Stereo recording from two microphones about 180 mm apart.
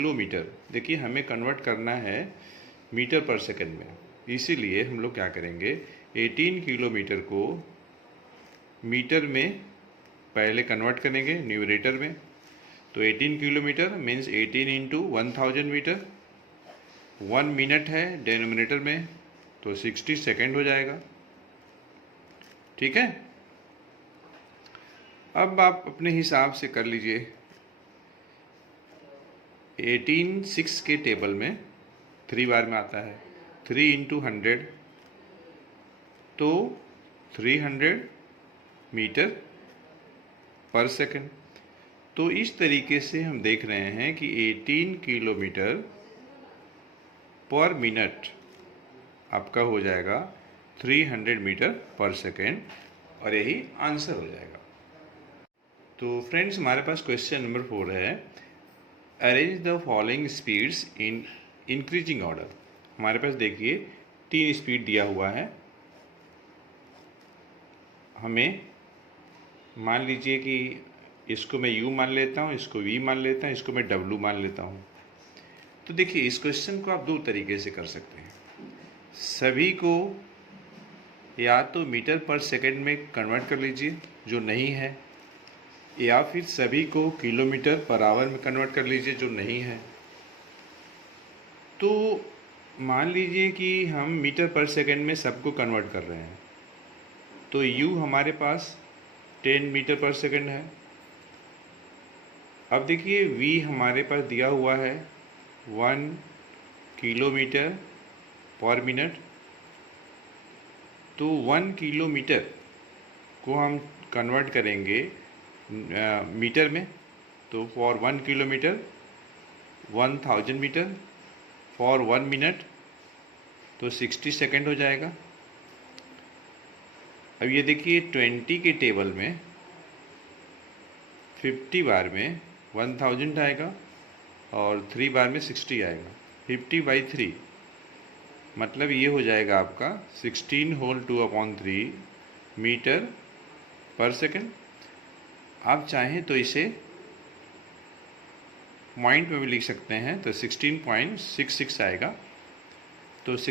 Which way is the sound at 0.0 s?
50° right (ahead or behind).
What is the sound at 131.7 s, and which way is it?
A man's voice, 50° right (ahead or behind).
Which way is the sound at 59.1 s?
55° right (ahead or behind).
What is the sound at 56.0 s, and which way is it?
Speech, 60° right (ahead or behind).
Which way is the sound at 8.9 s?
55° right (ahead or behind).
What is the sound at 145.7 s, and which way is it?
Speech, 55° right (ahead or behind).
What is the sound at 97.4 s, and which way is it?
Speech, 45° right (ahead or behind).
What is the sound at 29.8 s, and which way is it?
Speech, 55° right (ahead or behind).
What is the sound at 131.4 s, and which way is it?
A man's voice, 50° right (ahead or behind).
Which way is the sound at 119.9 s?
50° right (ahead or behind).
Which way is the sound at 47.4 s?
55° right (ahead or behind).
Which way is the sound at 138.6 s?
50° right (ahead or behind).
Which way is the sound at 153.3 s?
55° right (ahead or behind).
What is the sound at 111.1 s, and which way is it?
A man's voice, 50° right (ahead or behind).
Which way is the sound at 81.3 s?
60° right (ahead or behind).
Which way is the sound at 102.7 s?
50° right (ahead or behind).